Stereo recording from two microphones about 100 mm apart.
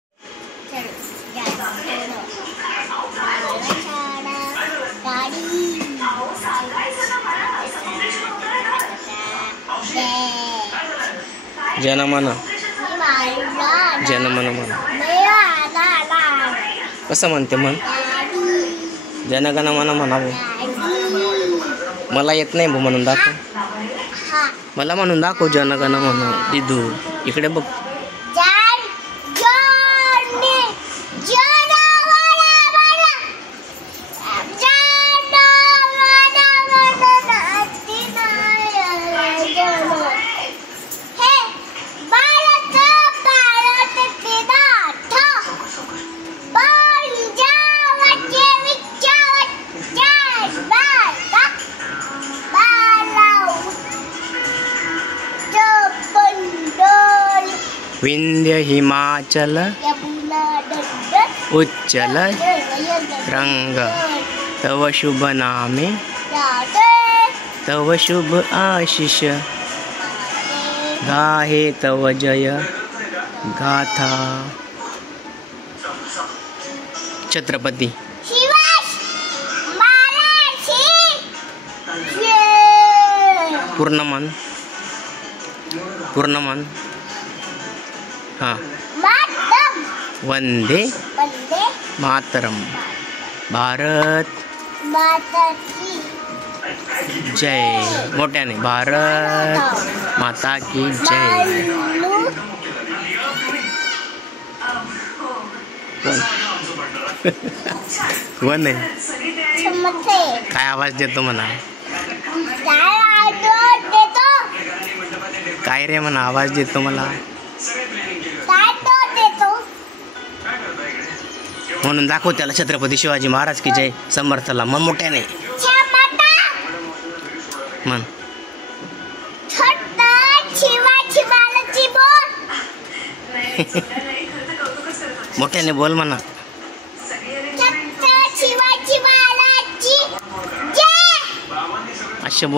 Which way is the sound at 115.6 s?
20° right (ahead or behind).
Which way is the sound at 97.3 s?
10° right (ahead or behind).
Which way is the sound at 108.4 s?
25° right (ahead or behind).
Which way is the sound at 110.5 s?
20° right (ahead or behind).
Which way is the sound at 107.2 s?
45° right (ahead or behind).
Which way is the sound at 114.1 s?
50° right (ahead or behind).